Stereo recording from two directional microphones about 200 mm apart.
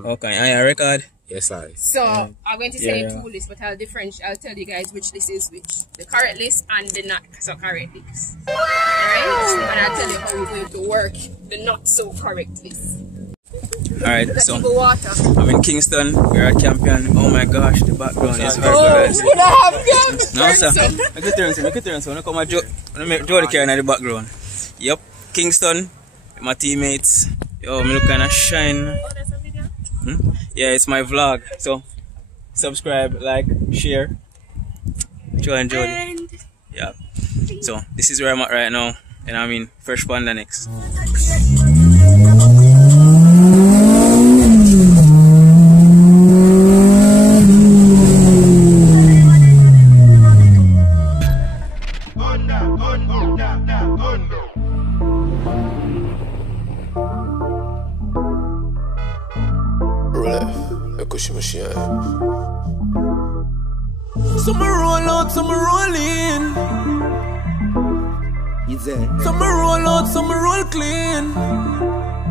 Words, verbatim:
Okay, I record? Yes, sorry. So um, I'm going to say yeah, two lists, but I'll differentiate. I'll tell you guys which list is which. The correct list and the not so correct list. Alright? And I'll tell you how we're going to work the not so correct list. Alright, so I'm in Kingston, we're at Campion. Oh my gosh, the background is very good. Oh, I have them! No, sir. Look at turn, sir. Look at turn, sir. Look at my Joe. Let me draw the camera in the background. Yep, Kingston, with my teammates. Yo, I'm looking kind of shine. Oh, that's a video? Hmm? Yeah, it's my vlog. So, subscribe, like, share. Joe and Jody. And... yeah. So, this is where I'm at right now. And I mean, Fresh Panda next. Some roll out, some roll in. Some roll out, some roll clean.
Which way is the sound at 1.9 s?
40° right (ahead or behind).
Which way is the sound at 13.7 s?
Centre (ahead or behind).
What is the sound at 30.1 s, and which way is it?
Speech, 5° right (ahead or behind).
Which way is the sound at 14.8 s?
20° right (ahead or behind).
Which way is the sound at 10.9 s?
40° right (ahead or behind).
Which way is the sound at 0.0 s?
45° left (ahead or behind).